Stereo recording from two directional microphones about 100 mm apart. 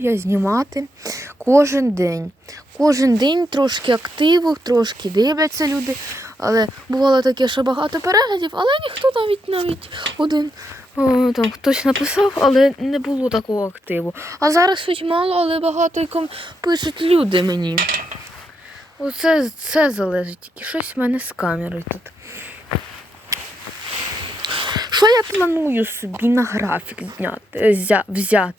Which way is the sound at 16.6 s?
45° right (ahead or behind).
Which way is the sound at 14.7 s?
60° right (ahead or behind).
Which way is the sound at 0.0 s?
25° right (ahead or behind).